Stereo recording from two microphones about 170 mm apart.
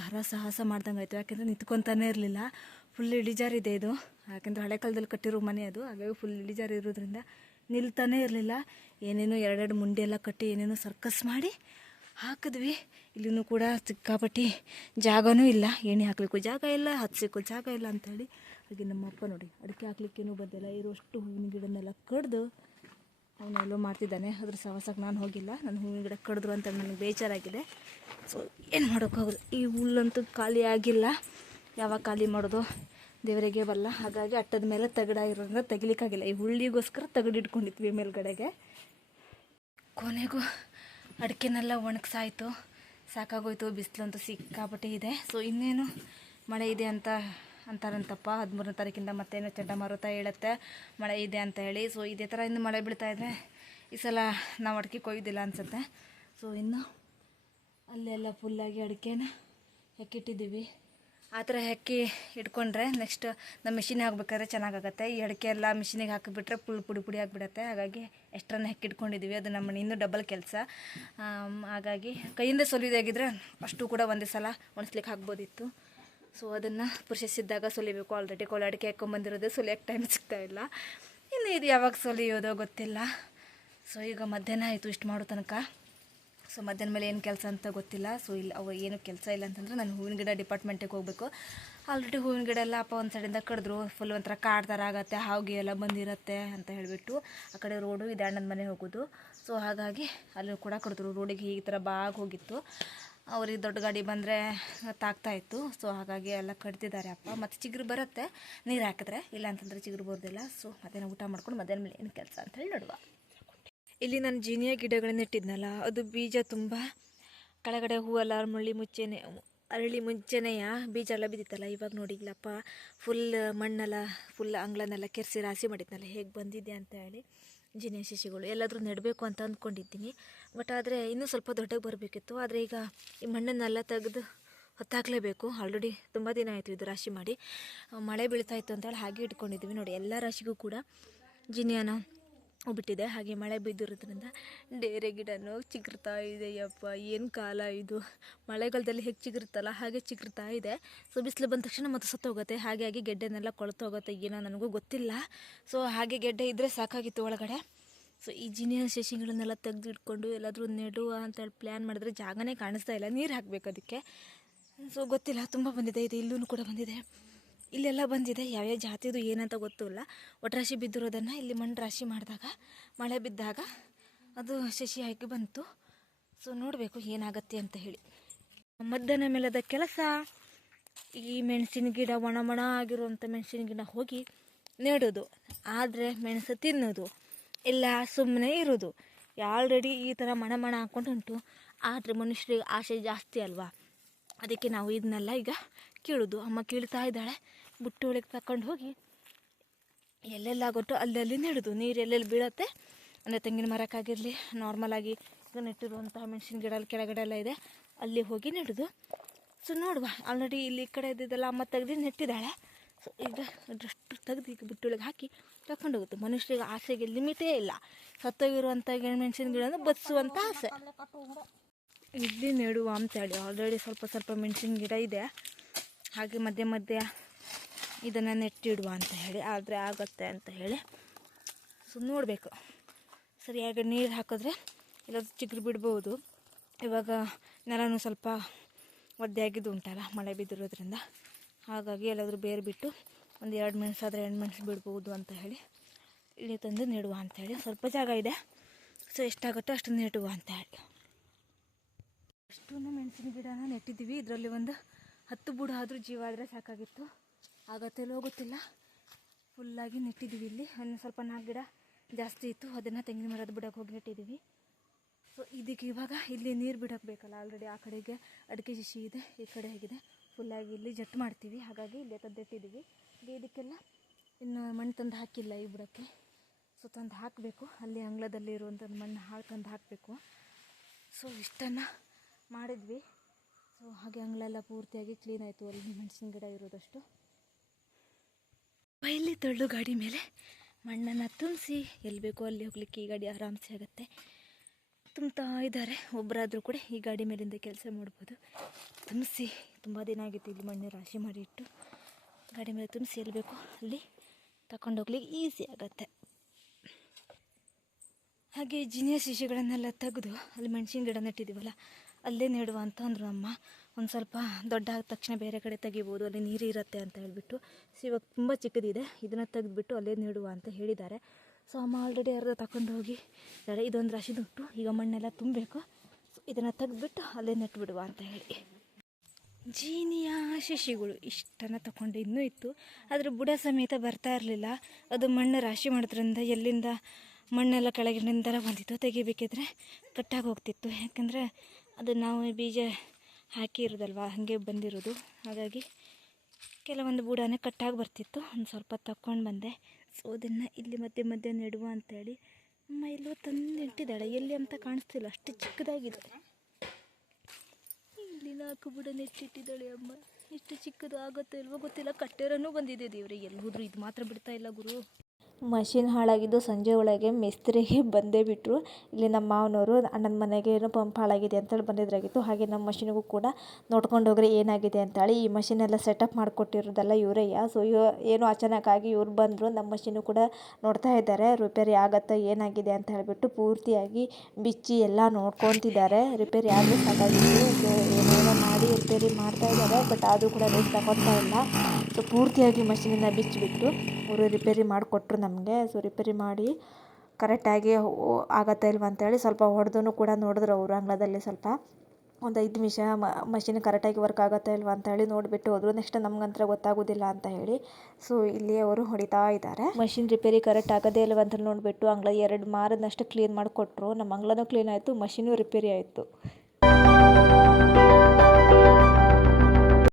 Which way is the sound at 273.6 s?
20° left (ahead or behind).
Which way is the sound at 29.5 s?
15° left (ahead or behind).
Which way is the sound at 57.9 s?
35° left (ahead or behind).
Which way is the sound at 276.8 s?
15° left (ahead or behind).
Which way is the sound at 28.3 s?
5° right (ahead or behind).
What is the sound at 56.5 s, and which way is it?
Speech, 25° left (ahead or behind).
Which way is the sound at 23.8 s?
25° left (ahead or behind).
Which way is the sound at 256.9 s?
20° left (ahead or behind).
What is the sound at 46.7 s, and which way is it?
A woman's voice, centre (ahead or behind).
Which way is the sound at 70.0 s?
Centre (ahead or behind).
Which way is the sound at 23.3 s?
30° left (ahead or behind).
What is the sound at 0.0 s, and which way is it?
Speech, 5° left (ahead or behind).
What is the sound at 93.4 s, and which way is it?
A woman's voice, centre (ahead or behind).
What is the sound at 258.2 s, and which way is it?
Speech, 15° left (ahead or behind).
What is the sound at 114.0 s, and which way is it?
A woman's voice, centre (ahead or behind).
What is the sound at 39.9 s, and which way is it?
Speech, 5° right (ahead or behind).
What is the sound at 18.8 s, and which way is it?
Speech, 20° left (ahead or behind).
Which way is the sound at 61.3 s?
Centre (ahead or behind).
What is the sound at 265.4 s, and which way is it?
Speech, 15° left (ahead or behind).